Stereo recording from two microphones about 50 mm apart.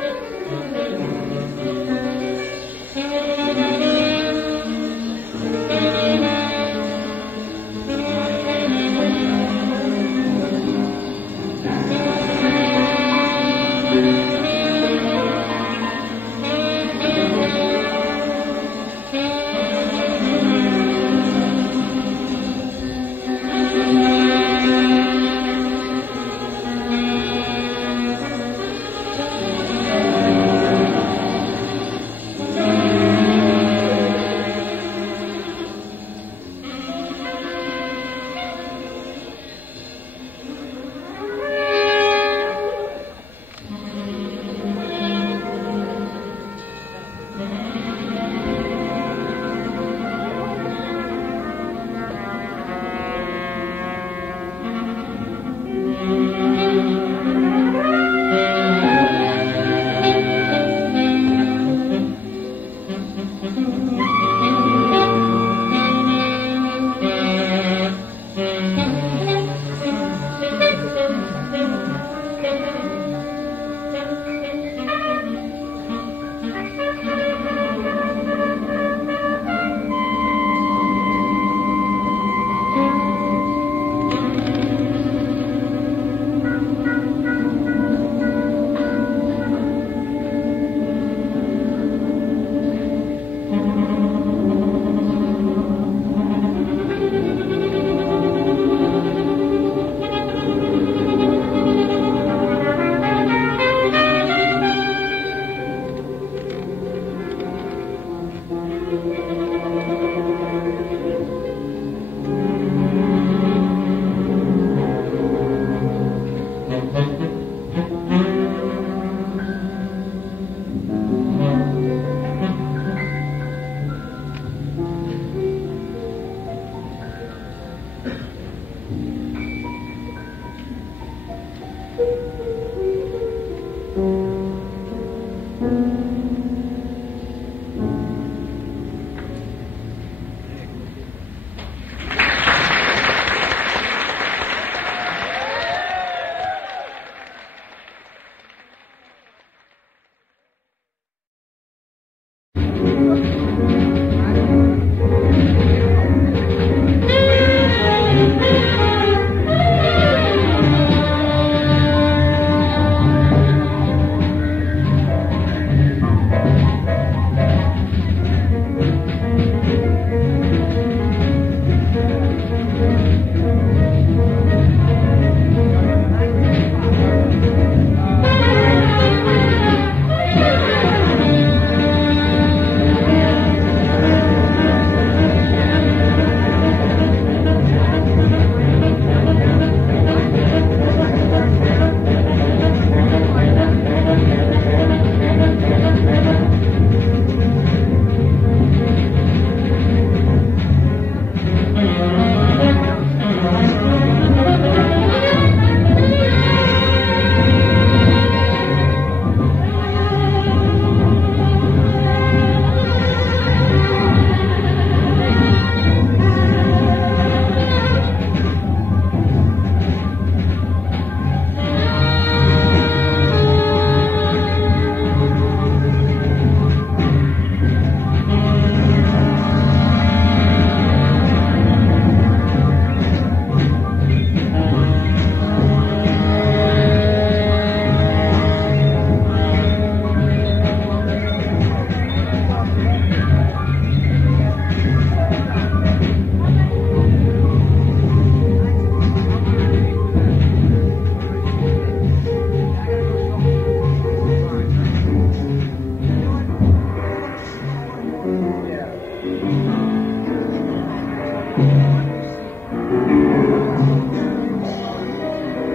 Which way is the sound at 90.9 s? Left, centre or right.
Right.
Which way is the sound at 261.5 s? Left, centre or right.
Left.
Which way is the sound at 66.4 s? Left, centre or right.
Right.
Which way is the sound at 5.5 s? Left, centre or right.
Right.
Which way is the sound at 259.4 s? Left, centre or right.
Left.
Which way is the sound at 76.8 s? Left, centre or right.
Right.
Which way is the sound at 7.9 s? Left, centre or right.
Right.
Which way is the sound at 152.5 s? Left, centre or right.
Left.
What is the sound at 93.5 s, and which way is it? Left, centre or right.
Music, right.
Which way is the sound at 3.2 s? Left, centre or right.
Right.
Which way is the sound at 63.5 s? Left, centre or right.
Right.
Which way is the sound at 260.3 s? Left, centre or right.
Left.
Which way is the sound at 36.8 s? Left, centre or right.
Right.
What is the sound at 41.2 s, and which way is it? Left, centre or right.
Music, right.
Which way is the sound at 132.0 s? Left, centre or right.
Right.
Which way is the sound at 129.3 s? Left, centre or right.
Right.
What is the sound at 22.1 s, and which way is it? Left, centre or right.
Music, right.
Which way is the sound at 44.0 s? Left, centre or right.
Right.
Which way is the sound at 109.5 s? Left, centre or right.
Right.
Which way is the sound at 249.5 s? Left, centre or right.
Left.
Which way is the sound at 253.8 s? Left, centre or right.
Left.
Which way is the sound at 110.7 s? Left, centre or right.
Right.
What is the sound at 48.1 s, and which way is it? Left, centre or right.
Music, right.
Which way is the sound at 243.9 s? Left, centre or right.
Left.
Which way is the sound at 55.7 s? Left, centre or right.
Right.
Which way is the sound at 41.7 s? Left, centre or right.
Right.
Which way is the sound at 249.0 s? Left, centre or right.
Left.